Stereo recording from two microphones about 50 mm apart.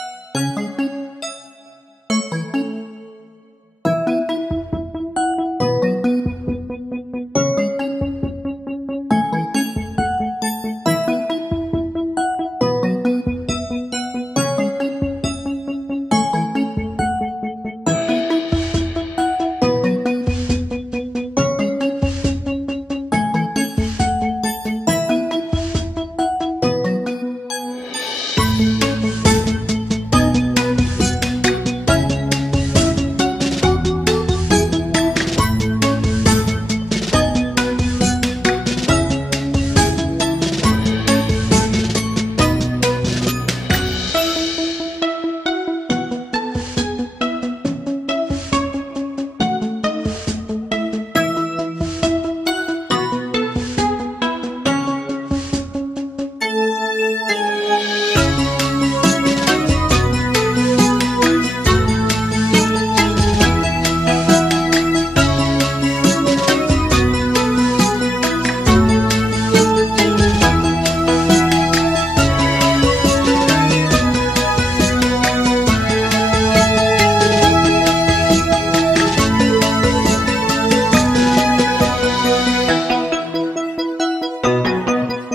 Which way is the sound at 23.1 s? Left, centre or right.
Centre.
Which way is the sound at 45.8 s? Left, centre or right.
Centre.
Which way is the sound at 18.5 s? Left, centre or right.
Centre.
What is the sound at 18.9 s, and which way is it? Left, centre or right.
Music, centre.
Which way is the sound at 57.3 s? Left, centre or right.
Centre.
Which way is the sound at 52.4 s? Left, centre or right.
Centre.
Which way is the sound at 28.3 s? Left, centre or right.
Centre.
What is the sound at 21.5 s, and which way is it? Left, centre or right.
Music, centre.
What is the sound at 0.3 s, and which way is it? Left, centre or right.
Music, centre.